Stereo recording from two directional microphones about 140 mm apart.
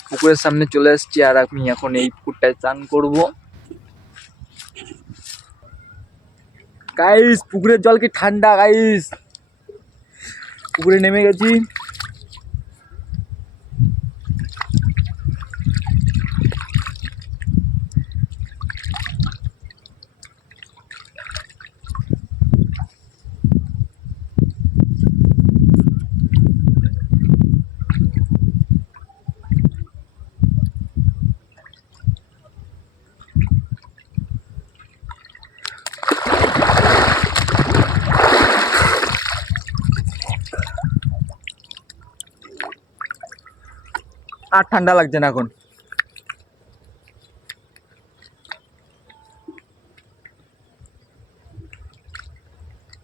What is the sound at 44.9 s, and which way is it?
Chewing, 20° left (ahead or behind).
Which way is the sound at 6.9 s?
30° left (ahead or behind).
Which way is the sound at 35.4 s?
25° left (ahead or behind).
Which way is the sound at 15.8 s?
20° left (ahead or behind).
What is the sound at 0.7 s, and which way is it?
Speech, 15° left (ahead or behind).